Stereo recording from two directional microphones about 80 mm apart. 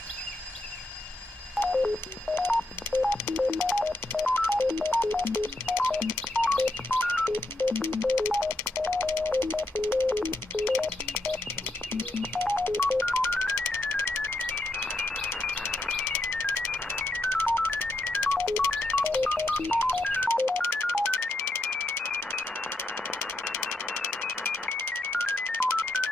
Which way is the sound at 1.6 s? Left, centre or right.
Centre.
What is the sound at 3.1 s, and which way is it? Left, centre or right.
Music, left.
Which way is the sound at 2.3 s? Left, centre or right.
Right.